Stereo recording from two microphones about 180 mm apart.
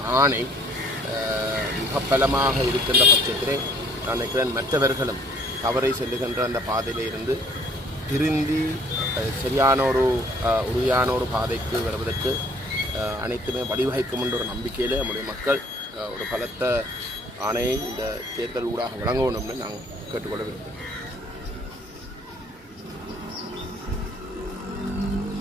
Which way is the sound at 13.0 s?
10° right (ahead or behind).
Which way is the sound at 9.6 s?
15° right (ahead or behind).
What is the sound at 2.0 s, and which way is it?
Speech, 15° right (ahead or behind).